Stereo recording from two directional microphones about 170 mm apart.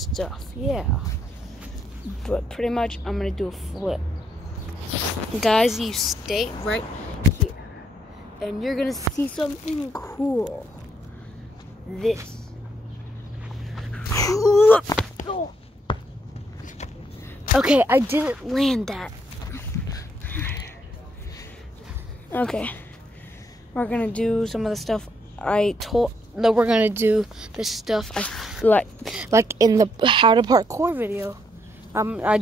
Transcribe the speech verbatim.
stuff, yeah. But pretty much, I'm gonna do a flip. Guys, you stay right here, and you're gonna see something cool. This. Okay, I didn't land that. Okay, we're gonna do some of the stuff I told that we're gonna do. The stuff I like, like in the how to parkour video. Um, I.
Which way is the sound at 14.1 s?
20° left (ahead or behind).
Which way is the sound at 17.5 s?
5° right (ahead or behind).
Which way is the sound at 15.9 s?
30° left (ahead or behind).